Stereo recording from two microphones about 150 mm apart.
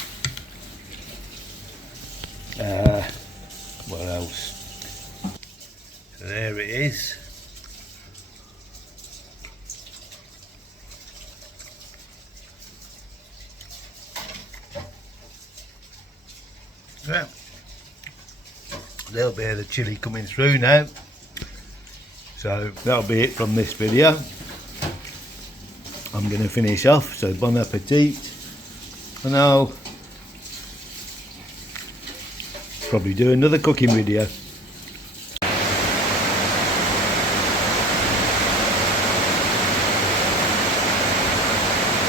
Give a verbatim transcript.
Uh, what else? There it is. Well, a little bit of the chilli coming through now. So that'll be it from this video. I'm going to finish off, so bon appetit. And I'll probably do another cooking video.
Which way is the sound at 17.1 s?
20° left (ahead or behind).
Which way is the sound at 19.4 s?
15° left (ahead or behind).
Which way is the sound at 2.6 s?
25° left (ahead or behind).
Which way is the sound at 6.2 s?
10° left (ahead or behind).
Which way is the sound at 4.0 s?
20° left (ahead or behind).